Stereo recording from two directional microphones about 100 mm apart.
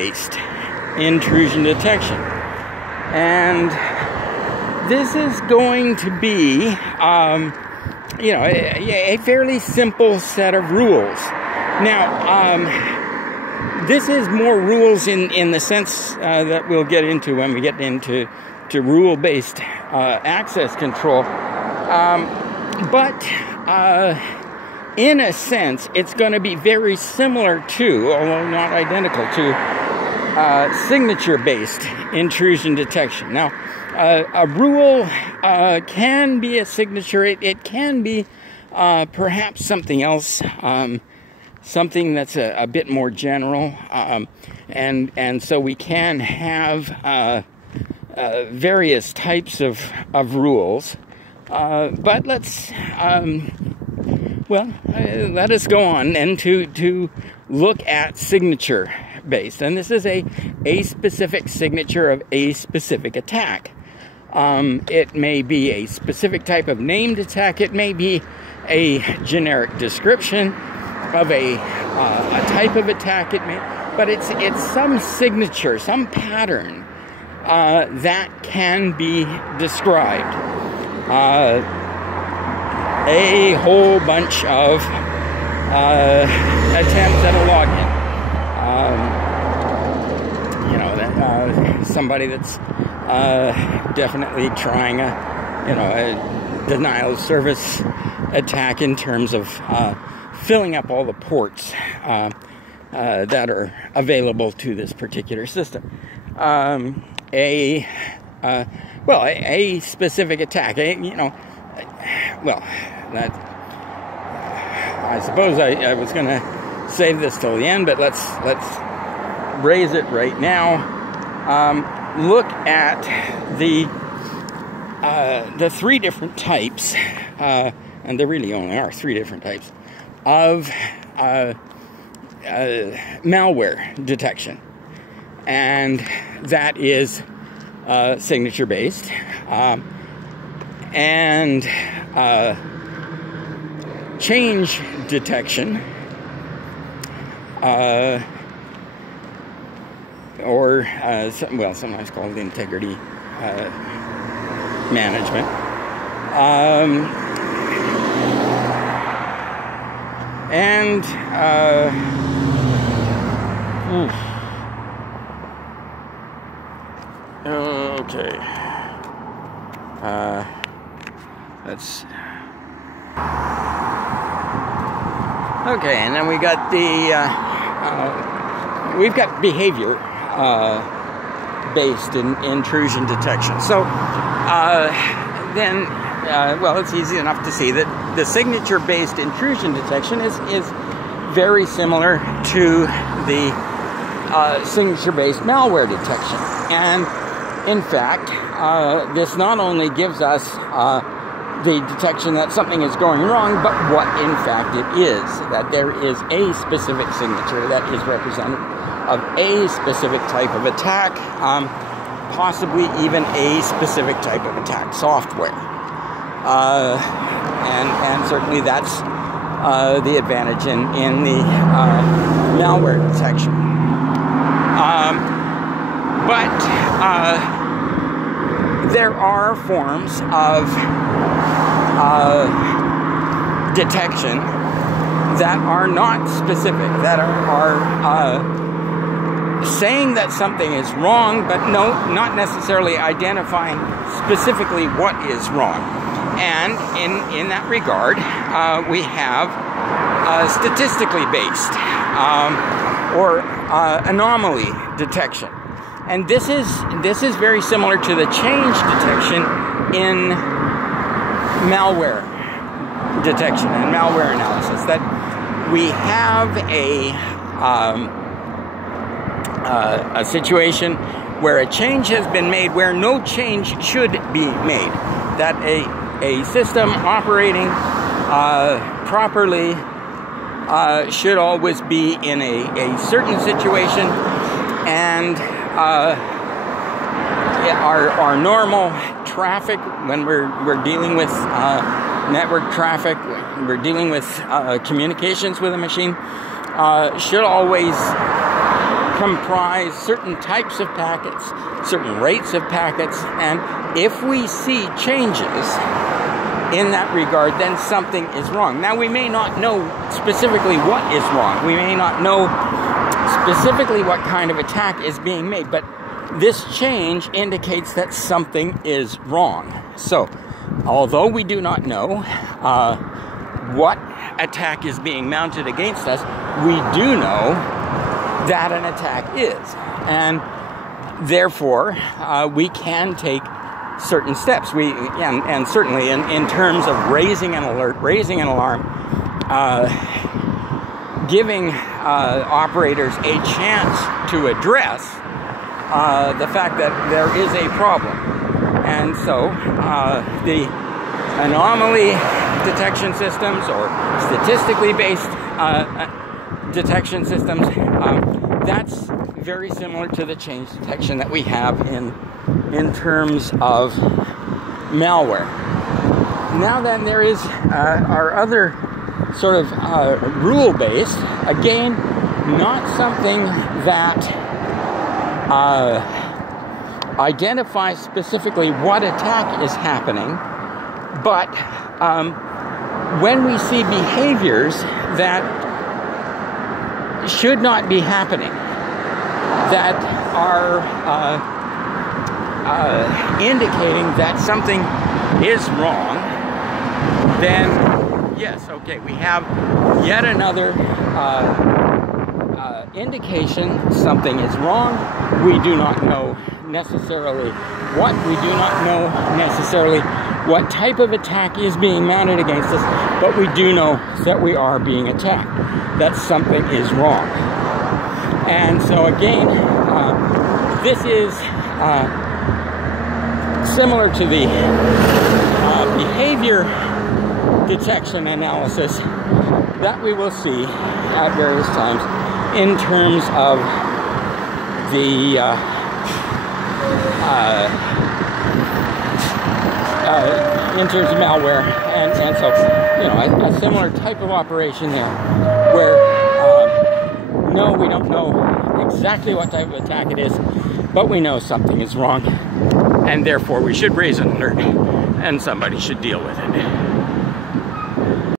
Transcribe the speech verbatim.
intrusion detection. And this is going to be, um, you know, a, a fairly simple set of rules. Now, um, this is more rules in, in the sense uh, that we'll get into when we get into to rule-based uh, access control. Um, but, uh, in a sense, it's going to be very similar to, although not identical to, uh, signature-based intrusion detection. Now, uh, a rule uh, can be a signature. It, it can be uh, perhaps something else, um, something that's a, a bit more general. Um, and, and so we can have uh, uh, various types of, of rules. Uh, but let's... Um, Well, uh, let us go on and to, to look at signature-based. And this is a, a specific signature of a specific attack. Um, it may be a specific type of named attack. It may be a generic description of a, uh, a type of attack. It may, but it's, it's some signature, some pattern uh, that can be described. Uh, a whole bunch of uh, attempts at a login. Um, you know, that, uh, somebody that's uh, definitely trying a, you know, a denial of service attack in terms of uh, filling up all the ports uh, uh, that are available to this particular system. Um, a, uh, well, a, a specific attack, a, you know, well, that, I suppose I, I was going to save this till the end, but let's, let's raise it right now. Um, look at the, uh, the three different types, uh, and there really only are three different types, of uh, uh, malware detection. And that is uh, signature-based. Um, and uh, change detection, uh, or, uh, well, sometimes called integrity uh, management. Um, and, uh, okay. Uh, That's okay, and then we got the uh, uh, we've got behavior uh, based in intrusion detection. So uh, then, uh, well, it's easy enough to see that the signature based intrusion detection is is very similar to the uh, signature based malware detection, and in fact, uh, this not only gives us uh, the detection that something is going wrong, but what in fact it is, that there is a specific signature that is representative of a specific type of attack, um, possibly even a specific type of attack software. Uh, and, and certainly that's uh, the advantage in, in the uh, malware detection. Um, but uh, there are forms of Uh, detection that are not specific, that are, are uh, saying that something is wrong, but no, not necessarily identifying specifically what is wrong. And in, in that regard, uh, we have uh, statistically based um, or uh, anomaly detection. And this is, this is very similar to the change detection in malware detection and malware analysis, that we have a, um, uh, a situation where a change has been made where no change should be made, that a, a system operating uh, properly uh, should always be in a, a certain situation, and uh, our, our normal traffic, when we're, we're dealing with uh, network traffic, we're dealing with uh, communications with a machine, uh, should always comprise certain types of packets, certain rates of packets, and if we see changes in that regard, then something is wrong. Now, we may not know specifically what is wrong. We may not know specifically what kind of attack is being made, but this change indicates that something is wrong. So, although we do not know uh, what attack is being mounted against us, we do know that an attack is. And therefore, uh, we can take certain steps. We and, and certainly in, in terms of raising an alert, raising an alarm, uh, giving uh, operators a chance to address uh, the fact that there is a problem. And so uh, the anomaly detection systems or statistically based uh, detection systems, um, that's very similar to the change detection that we have in in terms of malware. Now then, there is uh, our other sort of uh, rule-based, again, not something that uh, identifies specifically what attack is happening, but um, when we see behaviors that should not be happening, that are uh, uh, indicating that something is wrong, then yes, okay, we have yet another uh, uh, indication something is wrong. We do not know necessarily what, we do not know necessarily what type of attack is being mounted against us, but we do know that we are being attacked, that something is wrong. And so again, uh, this is uh, similar to the uh, behavior detection analysis that we will see at various times in terms of the uh, uh, uh, in terms of malware, and, and so, you know, a, a similar type of operation there, where uh, no, we don't know exactly what type of attack it is, but we know something is wrong, and therefore we should raise an alert, and somebody should deal with it.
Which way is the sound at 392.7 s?
40° left (ahead or behind).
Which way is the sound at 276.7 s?
40° left (ahead or behind).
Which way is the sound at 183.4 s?
30° left (ahead or behind).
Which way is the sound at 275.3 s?
25° left (ahead or behind).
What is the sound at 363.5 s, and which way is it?
Speech, 40° left (ahead or behind).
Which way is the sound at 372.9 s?
50° left (ahead or behind).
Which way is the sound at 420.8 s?
90° left.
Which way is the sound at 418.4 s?
90° left.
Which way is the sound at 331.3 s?
35° left (ahead or behind).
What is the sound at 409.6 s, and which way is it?
Speech, 85° left.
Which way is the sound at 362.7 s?
20° left (ahead or behind).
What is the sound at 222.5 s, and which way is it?
Speech, 40° left (ahead or behind).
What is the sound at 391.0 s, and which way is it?
Speech, 40° left (ahead or behind).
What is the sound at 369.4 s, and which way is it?
Speech, 55° left (ahead or behind).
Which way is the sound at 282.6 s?
20° left (ahead or behind).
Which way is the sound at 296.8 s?
60° left (ahead or behind).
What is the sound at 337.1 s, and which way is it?
Speech, 35° left (ahead or behind).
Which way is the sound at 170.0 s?
50° left (ahead or behind).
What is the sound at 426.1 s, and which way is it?
Speech, 90° left.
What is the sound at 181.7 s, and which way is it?
Speech, 45° left (ahead or behind).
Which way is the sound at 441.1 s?
65° left (ahead or behind).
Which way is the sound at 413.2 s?
90° left.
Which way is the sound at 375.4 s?
55° left (ahead or behind).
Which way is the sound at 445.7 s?
65° left (ahead or behind).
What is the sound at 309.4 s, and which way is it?
Speech, 45° left (ahead or behind).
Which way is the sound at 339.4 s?
40° left (ahead or behind).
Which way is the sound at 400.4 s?
70° left (ahead or behind).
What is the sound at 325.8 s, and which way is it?
Speech, 50° left (ahead or behind).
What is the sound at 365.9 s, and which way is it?
Vehicle, 10° right (ahead or behind).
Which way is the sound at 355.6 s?
35° left (ahead or behind).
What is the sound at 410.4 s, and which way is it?
Speech, 75° left (ahead or behind).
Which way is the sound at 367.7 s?
30° left (ahead or behind).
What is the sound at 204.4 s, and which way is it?
Speech, 45° left (ahead or behind).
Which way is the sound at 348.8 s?
20° left (ahead or behind).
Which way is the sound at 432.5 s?
85° left.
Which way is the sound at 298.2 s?
20° right (ahead or behind).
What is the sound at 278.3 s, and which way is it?
Speech, 30° left (ahead or behind).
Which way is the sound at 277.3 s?
25° left (ahead or behind).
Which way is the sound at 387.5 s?
45° left (ahead or behind).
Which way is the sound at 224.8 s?
10° left (ahead or behind).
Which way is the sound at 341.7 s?
30° left (ahead or behind).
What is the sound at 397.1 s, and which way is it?
Vehicle, 10° right (ahead or behind).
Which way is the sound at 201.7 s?
55° left (ahead or behind).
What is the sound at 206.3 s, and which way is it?
Speech, 55° left (ahead or behind).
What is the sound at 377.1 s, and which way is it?
Speech, 40° left (ahead or behind).